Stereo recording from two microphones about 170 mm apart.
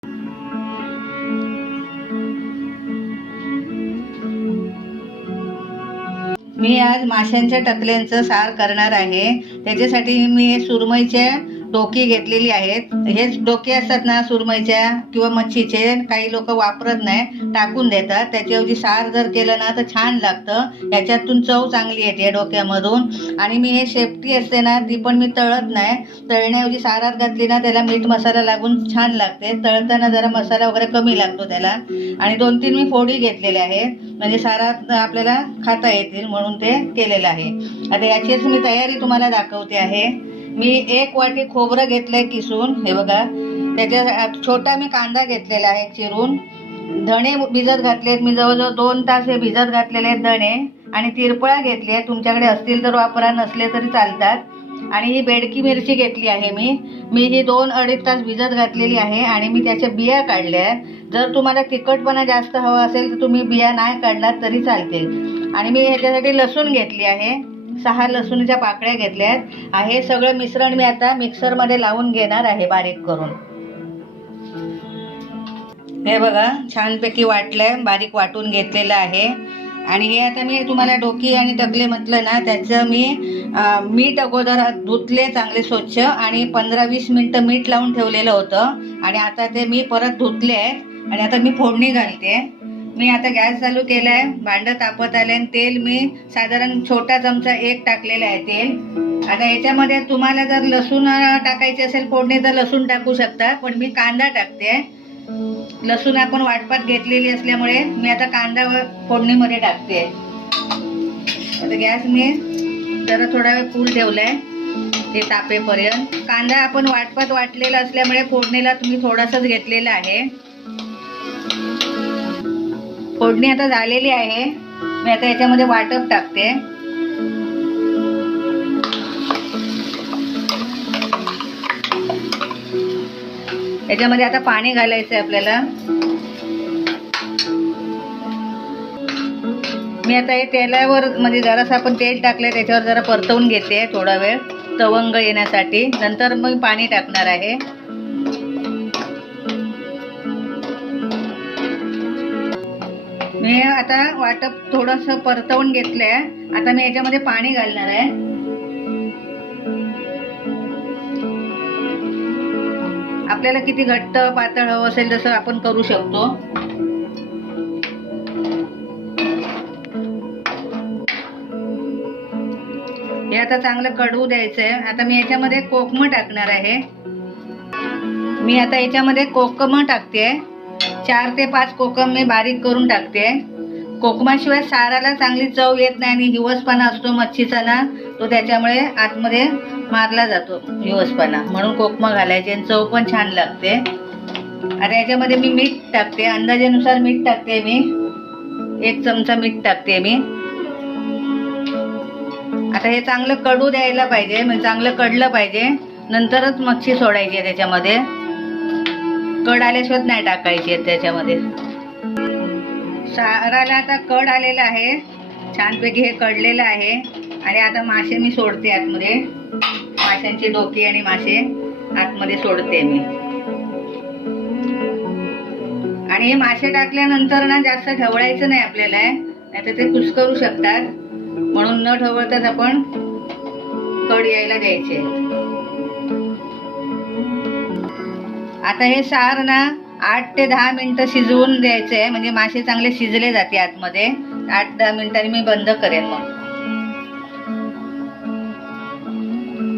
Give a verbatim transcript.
मी आज माशांच्या टकल्यांचं सार करणार आहे। त्याच्यासाठी मी सुरमईच्या डोकी घेतलेली आहेत। हे डोके असतात ना सुरमईच्या किंवा मच्छीचे, काही लोक वापरत नाही, टाकून देतात। त्याच्याऐवजी सार जर केलं ना तर छान लागतं, याच्यातून चव चांगली येते या डोक्यामधून। आणि मी हे शेपटी असते ना ती पण मी तळत नाही, तळण्याऐवजी सारात घातली ना त्याला मीठ मसाला लागून छान लागते। तळताना जरा मसाला वगैरे कमी लागतो त्याला। आणि दोन तीन मी फोडी घेतलेल्या आहेत, म्हणजे सारात आपल्याला खाता येतील म्हणून ते केलेलं आहे। आता याचीच मी तयारी तुम्हाला दाखवते आहे। मी एक वाटी खोबरं घेतलंय किसून, हे बघा। त्याच्या छोटा मी कांदा घेतलेला आहे चिरून। धणे भिजत घातलेत मी, जवळजवळ दोन तास हे भिजत घातलेले आहेत धणे। आणि तिरपळा घेतली आहे, तुमच्याकडे असतील तर वापरा, नसले तरी चालतात। आणि ही बेडकी मिरची घेतली आहे मी मी ही दोन अडीच तास भिजत घातलेली आहे आणि मी त्याच्या बिया काढल्या। जर तुम्हाला तिखटपणा जास्त हवा असेल तर तुम्ही बिया नाही काढलात तरी चालतील। आणि मी ह्याच्यासाठी लसूण घेतली आहे, सहा लसूणच्या पाकळ्या घेतल्यात आहे। सगळं मिश्रण मी आता मिक्सर मध्ये लावून घेणार आहे बारीक करून। हे बघा छानपैकी वाटलंय, बारीक वाटून घेतलेलं आहे। आणि हे आता मी तुम्हाला डोकी आणि टकले म्हटलं ना, त्याचं मी मीठ अगोदर धुतले चांगले स्वच्छ आणि पंधरा वीस मिनिटं मीठ लावून ठेवलेलं होतं। आणि आता ते मी परत धुतले आहेत आणि आता मी फोडणी घालते। मी आता गॅस चालू केला आहे, भांडं तापत आले आणि तेल मी साधारण छोटा चमचा एक टाकलेला आहे तेल। आता याच्यामध्ये तुम्हाला जर लसूण टाकायचे असेल फोडणी तर लसूण टाकू शकता, पण मी कांदा टाकते। लसूण आपण वाटपात घेतलेली असल्यामुळे मी आता कांदा फोडणीमध्ये टाकते। आता गॅस मी जरा थोडा वेळ फुल ठेवलाय ते तापेपर्यंत। कांदा आपण वाटपात वाटलेला असल्यामुळे फोडणीला तुम्ही थोडासाच घेतलेला आहे। फोडणी आता झालेली आहे, मी आता याच्यामध्ये वाटप टाकते। याच्यामध्ये आता पाणी घालायचं आहे आपल्याला। मी आता हे तेलावर म्हणजे जरासं आपण तेल टाकले त्याच्यावर जरा परतवून घेते थोडा वेळ तवंग येण्यासाठी, नंतर मग पाणी टाकणार आहे। मी आता वाटप थोडंसं परतवून घेतलंय, आता मी याच्यामध्ये पाणी घालणार आहे। आपल्याला किती घट्ट पातळ हवं असेल तसं आपण करू शकतो। हे आता चांगलं कडवू द्यायचंय। आता मी याच्यामध्ये कोकम टाकणार आहे। मी आता याच्यामध्ये कोकम टाकते, चार ते पाच कोकम मी बारीक करून टाकते। कोकमाशिवाय साराला चांगली चव येत नाही आणि हिवसपणा असतो मच्छीचा ना, तो त्याच्यामुळे आतमध्ये मारला जातो हिवसपणा, म्हणून कोकम घालायचे आणि चव पण छान लागते। आता याच्यामध्ये मी मीठ टाकते, अंदाजानुसार मीठ टाकते मी, एक चमचा मीठ टाकते मी। आता हे चांगलं कडू द्यायला पाहिजे, म्हणजे चांगलं कडलं पाहिजे, नंतरच मच्छी सोडायची आहे त्याच्यामध्ये। कड आल्याशिवाय नाही टाकायची आहे त्याच्यामध्ये। साराला आता कड आलेला आहे, छानपैकी हे कडलेलं आहे। आणि आता मासे मी सोडते आतमध्ये, माशांची डोकी आणि मासे आतमध्ये सोडते मी। आणि हे मासे टाकल्यानंतर ना जास्त ढवळायचं नाही आपल्याला, नाहीतर ते कुस्करू शकतात, म्हणून न ढवळताच आपण कड यायला द्यायचे। आता हे सार ना आठ ते दहा मिनिटं शिजवून द्यायचं आहे, म्हणजे मासे चांगले शिजले जाते आतमध्ये। आठ दहा मिनिटांनी मी बंद करेन मग।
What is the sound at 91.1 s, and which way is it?
A woman's voice, 35° right (ahead or behind).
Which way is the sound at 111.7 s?
60° right (ahead or behind).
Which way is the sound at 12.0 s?
Centre (ahead or behind).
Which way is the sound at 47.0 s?
30° right (ahead or behind).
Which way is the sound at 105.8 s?
55° right (ahead or behind).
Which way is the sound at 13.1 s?
30° right (ahead or behind).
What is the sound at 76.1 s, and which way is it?
Speech, 35° right (ahead or behind).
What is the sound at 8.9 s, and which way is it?
A woman's voice, 30° right (ahead or behind).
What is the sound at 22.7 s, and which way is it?
A woman's voice, 30° right (ahead or behind).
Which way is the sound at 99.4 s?
60° right (ahead or behind).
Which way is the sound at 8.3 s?
5° right (ahead or behind).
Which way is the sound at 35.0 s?
15° right (ahead or behind).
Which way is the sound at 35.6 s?
40° right (ahead or behind).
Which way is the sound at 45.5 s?
25° right (ahead or behind).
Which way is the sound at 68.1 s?
35° right (ahead or behind).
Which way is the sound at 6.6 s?
40° right (ahead or behind).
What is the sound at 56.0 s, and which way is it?
A woman's voice, 30° right (ahead or behind).